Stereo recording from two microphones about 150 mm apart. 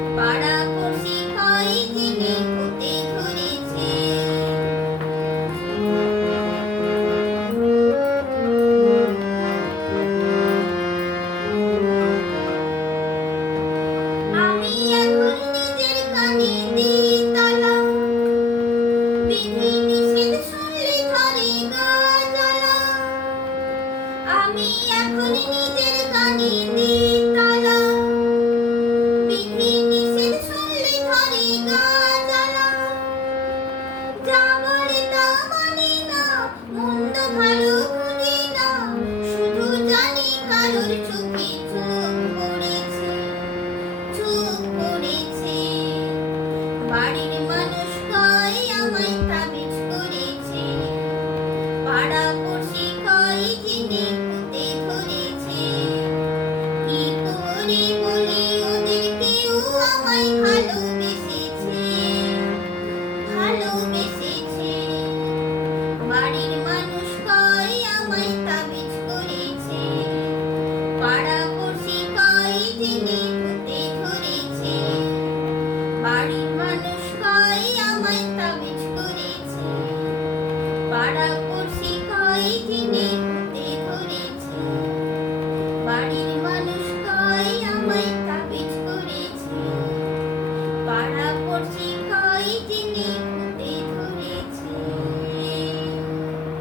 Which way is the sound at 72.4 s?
15° right (ahead or behind).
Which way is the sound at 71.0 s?
15° right (ahead or behind).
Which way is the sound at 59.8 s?
15° right (ahead or behind).